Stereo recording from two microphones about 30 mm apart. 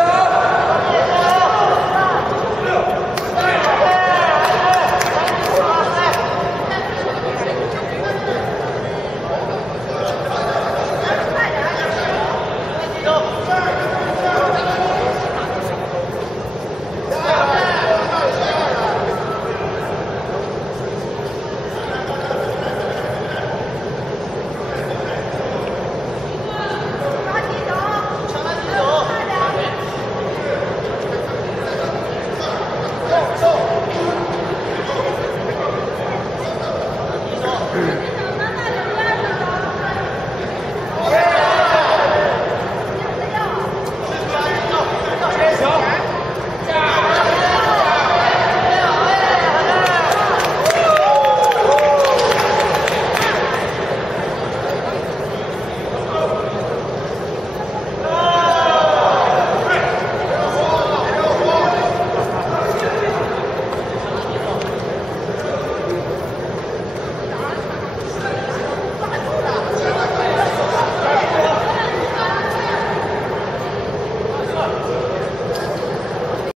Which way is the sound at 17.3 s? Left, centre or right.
Centre.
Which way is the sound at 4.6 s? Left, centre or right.
Right.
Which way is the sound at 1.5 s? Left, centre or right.
Centre.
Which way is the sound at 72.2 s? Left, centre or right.
Centre.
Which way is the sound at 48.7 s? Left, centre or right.
Centre.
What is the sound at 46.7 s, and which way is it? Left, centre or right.
Chatter, centre.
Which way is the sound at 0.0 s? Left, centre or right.
Right.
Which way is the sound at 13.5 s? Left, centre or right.
Centre.